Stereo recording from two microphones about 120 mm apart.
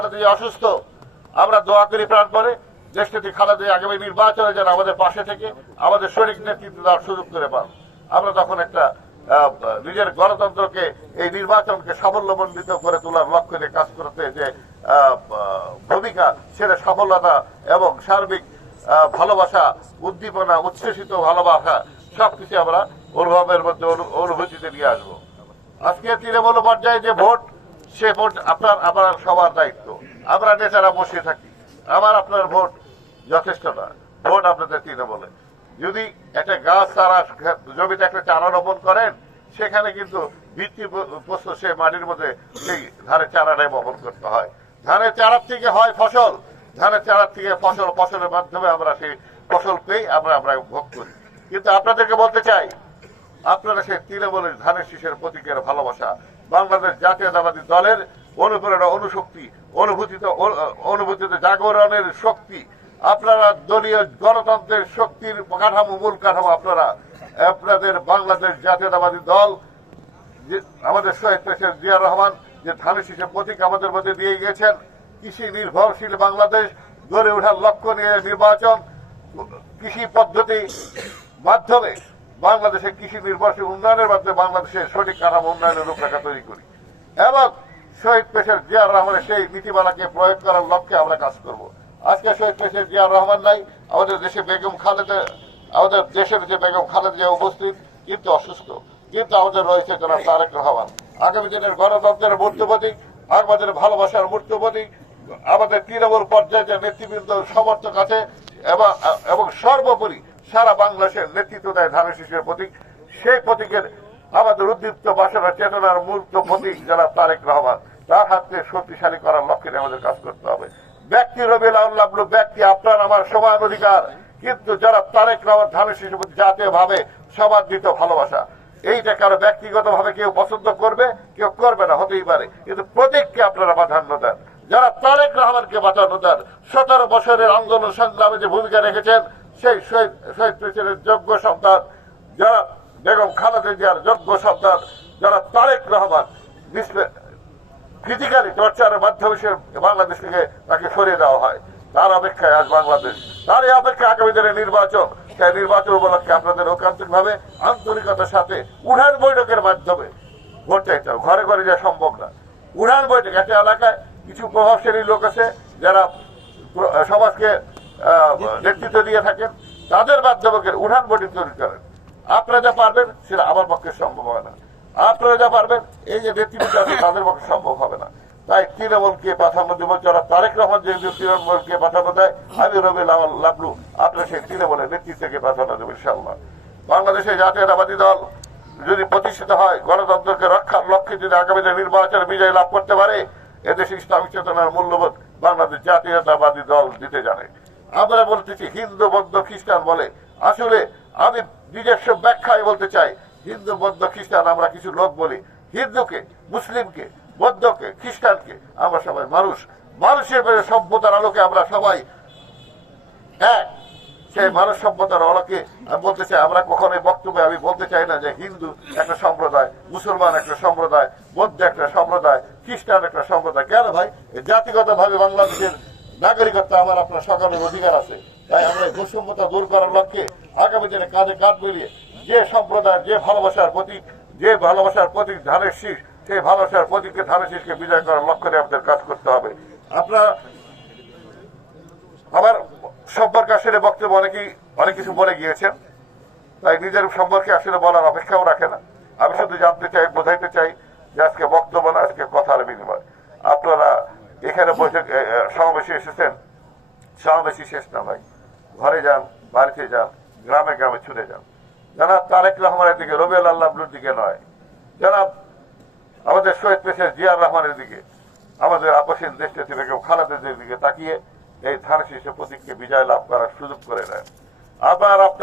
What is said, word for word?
অসুস্থ, আমরা দোয়া করি প্রাণ করে দেশনেত্রী খালেদা জিয়া আগামী নির্বাচনে যেন আমাদের পাশে থেকে আমাদের সঠিক নেতৃত্ব দেওয়ার সুযোগ করে পান। আমরা তখন একটা নিজের গণতন্ত্রকে এই নির্বাচনকে সাফল্যমণ্ডিত করে তোলার লক্ষ্যে নিয়ে কাজ করতে যে ভূমিকা, সেটা সফলতা এবং সার্বিক ভালোবাসা, উদ্দীপনা, উচ্ছ্বসিত ভালোবাসা সবকিছু আমরা অনুভবের মধ্যে অনুভূতিতে নিয়ে আসবো। আজকে তৃণমূল পর্যায়ে যে ভোট, সে ভোট আপনার আমার সবার দায়িত্ব। আমরা নেতারা বসে থাকি, আমার আপনার ভোট যথেষ্ট না, ভোট আপনাদের তৃণমূলে। যদি একটা গাছ চারা জমিতে একটা চারা রোপণ করেন, সেখানে কিন্তু ভিত্তি প্রস্তুত সে মাটির মধ্যে সেই ধানের চারাটাই বপন করতে হয়। ধানের চারার থেকে হয় ফসল, ধানের চারার থেকে ফসল, ফসলের মাধ্যমে আমরা সেই ফসল পেয়ে আমরা আমরা ভোগ করি। কিন্তু আপনাদেরকে বলতে চাই, আপনারা সেই তৃণমূলের ধানের শীষের প্রতীকের ভালোবাসা, বাংলাদেশ জাতীয়তাবাদী দলের অনুপ্রেরণা, অনুশক্তি, অনুভূতিতে অনুভূতিতে জাগরণের শক্তি, আপনারা দলীয় গণতন্ত্রের শক্তির কাঠামো, মূল কাঠামো আপনারা। আপনাদের বাংলাদেশ জাতীয়তাবাদী দল, আমাদের শহীদ প্রেসিডেন্ট জিয়া রহমান যে ধানের শীষের প্রতীক আমাদের মধ্যে দিয়ে গিয়েছেন, কৃষি নির্ভরশীল বাংলাদেশ গড়ে ওঠার লক্ষ্য নিয়ে নির্বাচন, কৃষি পদ্ধতি মাধ্যমে বাংলাদেশের কৃষি নির্ভরশীল উন্নয়নের মাধ্যমে বাংলাদেশের সঠিক কাঠামো উন্নয়নের রূপরেখা তৈরি করি এবং শহীদ প্রেসিডেন্ট জিয়া রহমানের সেই নীতিমালাকে প্রয়োগ করার লক্ষ্যে আমরা কাজ করব। আজকে শহীদ প্রেসিডেন্ট জিয়া রহমান নাই, আমাদের দেশে বেগম খালেদা, আমাদের দেশের যে বেগম খালেদা জিয়া উপস্থিত, কিন্তু অসুস্থ, কিন্তু আমাদের রয়েছে জনাব তারেক রহমান, আগামী দিনের গণতন্ত্রের মূর্তিপতি, আমাদের ভালোবাসার মূর্তিপতি, আমাদের তৃণমূল পর্যায়ে যে নেতৃবৃন্দ সমর্থক আছে এবং সর্বোপরি সারা বাংলাদেশের নেতৃত্ব দেয় ধানের শীষের প্রতীক, সেই প্রতীকের আমাদের উদ্দীপ্ত বাসনা চেতনার মূর্ত প্রতীক জনাব তারেক রহমান, তার হাতে শক্তিশালী করার লক্ষ্যে আমাদের কাজ করতে হবে। ব্যক্তি রবিউল্লাহ ব্যক্তি আপনার আমার সমান অধিকার, কিন্তু জনাব তারেক রহমান ধানের শীষের প্রতি জাতীয় ভাবে সমাদৃত ভালোবাসা, এইটা কারো ব্যক্তিগত ভাবে কেউ পছন্দ করবে, কেউ করবে না, হতেই পারে, কিন্তু প্রতীককে আপনারা প্রাধান্য দেন। যারা তারেক রহমানকে বাঁচানো দেন, সতেরো বছরের আন্দোলন সংগ্রামে যে ভূমিকা রেখেছেন, সেই শহীদ শহীদ প্রেসিডেন্টের যোগ্য সন্তান, যারা বেগম খালেদা জিয়ার যোগ্য সন্তান, যারা তারেক রহমান ফিজিক্যালি টর্চারের মাধ্যমে সে বাংলাদেশ থেকে তাকে সরিয়ে দেওয়া হয়, তার অপেক্ষায় আজ বাংলাদেশ, তার এই অপেক্ষায় আগামী দিনের নির্বাচন। সেই নির্বাচন উপলক্ষে আপনাদের ঐকান্তিক ভাবে আন্তরিকতার সাথে উঠান বৈঠকের মাধ্যমে ভোট চাইতে হবে। ঘরে ঘরে যা সম্ভব না, উঠান বৈঠক। একটা এলাকায় কিছু প্রভাবশালী লোক আছে যারা সমাজকে নেতৃত্ব দিয়ে থাকেন, তাদের মাধ্যমে উঠান বৈঠক তৈরি করেন। আপনারা যা পারবেন সেটা আমার পক্ষে সম্ভব হয় না, আপনারা যা পারবেন এই যে নেতৃত্ব আছে তাদের পক্ষে সম্ভব হবে না। তাই তৃণমূলকে প্রাধান্য দেব, যারা তারেক রহমান যেহেতু তৃণমূলকে প্রাধান্য দেয়, আমি রবি লাবলু আপনার সেই তৃণমূলের নেতৃত্বকে প্রাধান্য দেব ইনশাআল্লাহ। বাংলাদেশের জাতীয়তাবাদী দল যদি প্রতিষ্ঠিত হয়, গণতন্ত্রকে রক্ষার লক্ষ্যে যদি আগামী নির্বাচনে বিজয় লাভ করতে পারে, এদেশে ইসলামিক চেতনার মূল্যবোধ বাংলাদেশ জাতীয়তাবাদী দল দিতে জানে। আমরা বলতেছি হিন্দু, বৌদ্ধ, খ্রিস্টান বলে, আসলে আমি নিজস্ব ব্যাখ্যায় বলতে চাই, হিন্দু, বৌদ্ধ, খ্রিস্টান আমরা কিছু লোক বলি, হিন্দুকে, মুসলিমকে, বৌদ্ধকে, খ্রিস্টানকে আমরা সবাই মানুষ, মানুষের সভ্যতার আলোকে আমরা সবাই এক। সেই মানুষ সভ্যতার আলোকে আমি বলতে চাই, আমরা কখনোই বক্তব্যে আমি বলতে চাই না যে হিন্দু একটা সম্প্রদায়, মুসলমান একটা সম্প্রদায়, বৌদ্ধ একটা সম্প্রদায়, খ্রিস্টান একটা সম্প্রদায়। কেন ভাই? জাতিগত ভাবে বাংলাদেশের নাগরিকত্ব আমার আপনার সকলের অধিকার আছে। তাই আমরা এই বৈষম্যতা দূর করার লক্ষ্যে আগামী দিনে কাঁধে কাঁধ মিলিয়ে যে সম্প্রদায়ের যে ভালোবাসার প্রতীক, যে ভালোবাসার প্রতীক ধানের শীষ, সেই ভালোবাসার প্রতীককে ধানের শীষকে বিজয় করার লক্ষ্যে আমাদের কাজ করতে হবে। আপনারা আমার সম্পর্কে আসলে বক্তব্য অনেকেই অনেক কিছু বলে গিয়েছেন, তাই নিজের সম্পর্কে আসলে বলার অপেক্ষাও রাখে না। আমি শুধু জানতে চাই, বোঝাইতে চাই যে আজকে বক্তব্য না, আজকে কথার বিনিময়। আপনারা এখানে বৈঠক সমাবেশে এসেছেন, সমাবেশই শেষ না ভাই, ঘরে যান, বাড়িতে যান, গ্রামে গ্রামে ছুটে যান। জনাব তারেক রহমানের দিকে, রবিউল্লাহ লাবলুর দিকে নয়, জনাব আমাদের শহীদ প্রেসিডেন্ট জিয়া রহমানের দিকে, আমাদের আপসীন দেশনেত্রী বেগম খালেদা জিয়ার দিকে তাকিয়ে এই ধানের শীষের প্রতীককে বিজয় লাভ করার সুযোগ করে দেন। আবার আপনার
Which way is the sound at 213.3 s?
15° left (ahead or behind).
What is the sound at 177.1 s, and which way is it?
A man's voice, 20° left (ahead or behind).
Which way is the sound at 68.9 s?
30° left (ahead or behind).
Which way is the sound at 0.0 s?
15° left (ahead or behind).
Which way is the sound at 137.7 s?
15° left (ahead or behind).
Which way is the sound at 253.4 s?
20° left (ahead or behind).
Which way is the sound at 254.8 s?
15° left (ahead or behind).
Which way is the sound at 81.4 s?
30° left (ahead or behind).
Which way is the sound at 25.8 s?
15° left (ahead or behind).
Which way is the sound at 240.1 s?
20° left (ahead or behind).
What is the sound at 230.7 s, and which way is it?
A man's voice, 60° left (ahead or behind).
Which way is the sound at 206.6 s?
15° left (ahead or behind).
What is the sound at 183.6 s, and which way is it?
A man's voice, 25° left (ahead or behind).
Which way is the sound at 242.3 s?
20° left (ahead or behind).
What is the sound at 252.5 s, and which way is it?
A man's voice, 20° left (ahead or behind).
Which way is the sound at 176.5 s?
15° right (ahead or behind).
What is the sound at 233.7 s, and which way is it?
A man's voice, 25° left (ahead or behind).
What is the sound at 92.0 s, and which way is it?
A man's voice, 45° left (ahead or behind).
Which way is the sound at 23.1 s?
15° left (ahead or behind).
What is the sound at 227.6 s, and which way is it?
A man's voice, 50° left (ahead or behind).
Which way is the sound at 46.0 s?
25° left (ahead or behind).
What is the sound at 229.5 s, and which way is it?
A man's voice, 50° left (ahead or behind).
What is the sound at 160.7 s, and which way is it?
A man's voice, 15° left (ahead or behind).